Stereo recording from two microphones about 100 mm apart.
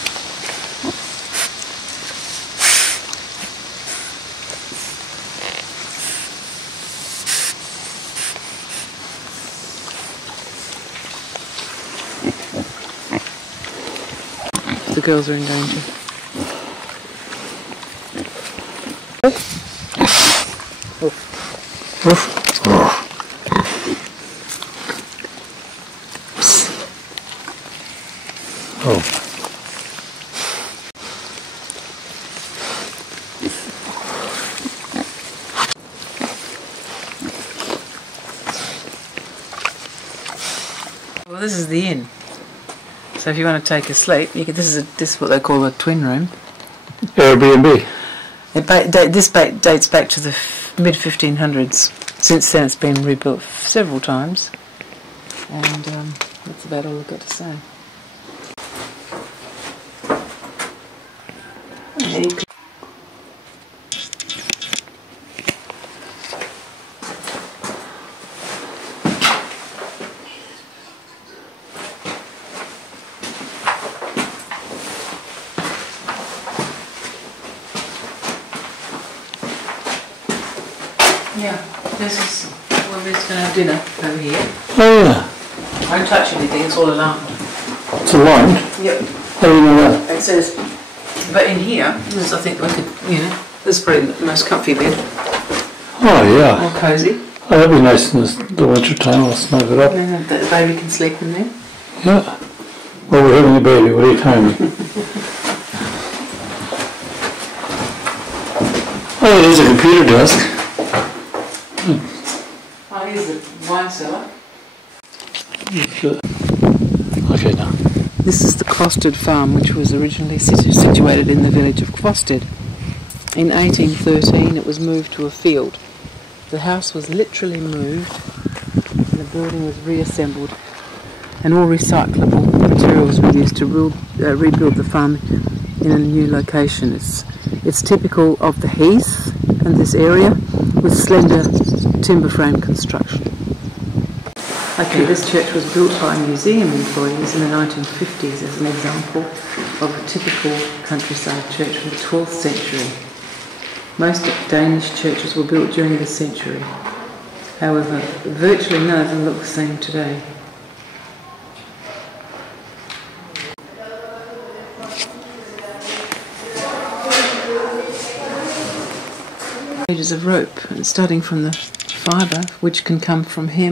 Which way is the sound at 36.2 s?
10° right (ahead or behind).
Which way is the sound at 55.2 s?
25° left (ahead or behind).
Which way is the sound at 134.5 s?
10° right (ahead or behind).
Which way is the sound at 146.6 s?
30° right (ahead or behind).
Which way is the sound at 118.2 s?
50° left (ahead or behind).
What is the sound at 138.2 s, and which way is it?
Speech, 10° right (ahead or behind).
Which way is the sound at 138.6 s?
35° right (ahead or behind).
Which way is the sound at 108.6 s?
5° right (ahead or behind).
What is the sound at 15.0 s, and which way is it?
Speech, 45° left (ahead or behind).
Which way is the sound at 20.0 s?
5° right (ahead or behind).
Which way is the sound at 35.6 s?
10° left (ahead or behind).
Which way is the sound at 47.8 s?
30° left (ahead or behind).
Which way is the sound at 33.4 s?
20° right (ahead or behind).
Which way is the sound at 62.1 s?
60° right (ahead or behind).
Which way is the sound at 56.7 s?
50° left (ahead or behind).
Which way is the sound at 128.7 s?
40° left (ahead or behind).